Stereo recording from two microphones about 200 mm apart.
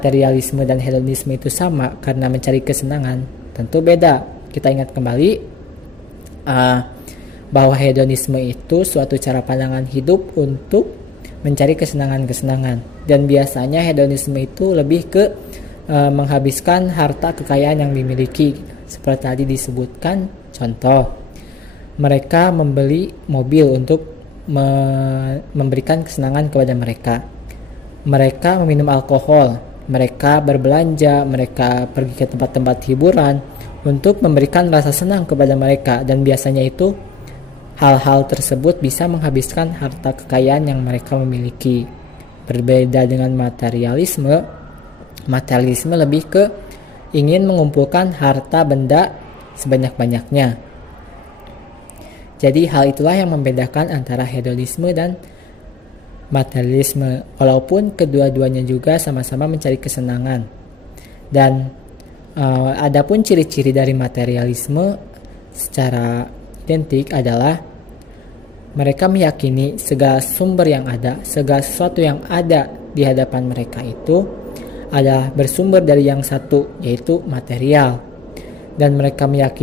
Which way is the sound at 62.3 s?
50° left (ahead or behind).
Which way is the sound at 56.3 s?
50° left (ahead or behind).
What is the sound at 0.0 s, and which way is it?
Speech, 45° left (ahead or behind).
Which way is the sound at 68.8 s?
50° left (ahead or behind).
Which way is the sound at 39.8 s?
50° left (ahead or behind).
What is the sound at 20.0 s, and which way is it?
Speech, 55° left (ahead or behind).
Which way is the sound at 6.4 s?
50° left (ahead or behind).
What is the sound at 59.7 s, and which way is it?
Speech, 50° left (ahead or behind).